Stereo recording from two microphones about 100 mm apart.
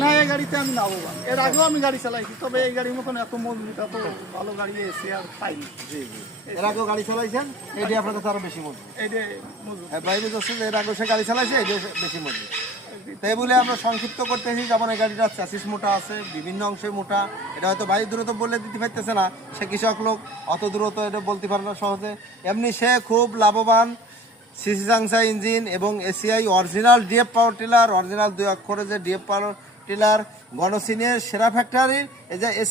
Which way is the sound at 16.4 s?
15° left (ahead or behind).